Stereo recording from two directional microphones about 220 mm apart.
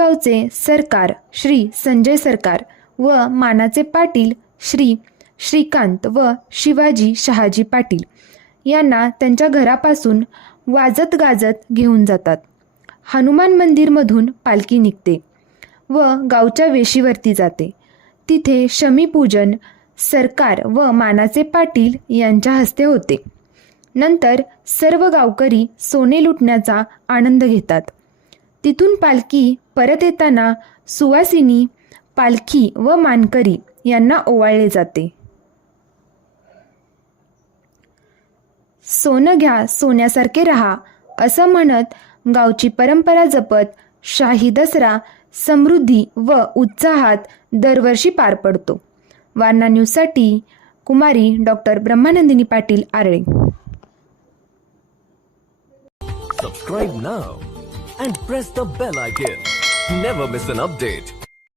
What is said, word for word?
गावचे सरकार श्री संजय सरकार व मानाचे पाटील श्री श्रीकांत व शिवाजी शहाजी पाटील यांना त्यांच्या घरापासून वाजत गाजत घेऊन जातात. हनुमान मंदिरमधून पालखी निघते व गावच्या वेशीवरती जाते. तिथे शमीपूजन सरकार व मानाचे पाटील यांच्या हस्ते होते. नंतर सर्व गावकरी सोने लुटण्याचा आनंद घेतात. तिथून पालखी परत येताना सुवासिनी पालखी व मानकरी यांना ओवाळले जाते. सोनं घ्या सोन्यासारखे रहा असं म्हणत गावची परंपरा जपत शाही दसरा समृद्धी व उत्साहात दरवर्षी पार पडतो. वारणा न्यूजसाठी कुमारी doctor ब्रह्मानंदिनी Patil Arale. Subscribe now and press the bell icon. Never miss an update.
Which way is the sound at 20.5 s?
50° right (ahead or behind).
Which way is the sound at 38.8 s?
50° right (ahead or behind).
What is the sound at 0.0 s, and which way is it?
A woman's voice, 50° right (ahead or behind).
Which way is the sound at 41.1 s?
50° right (ahead or behind).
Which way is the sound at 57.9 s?
Centre (ahead or behind).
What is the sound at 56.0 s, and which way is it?
Music, centre (ahead or behind).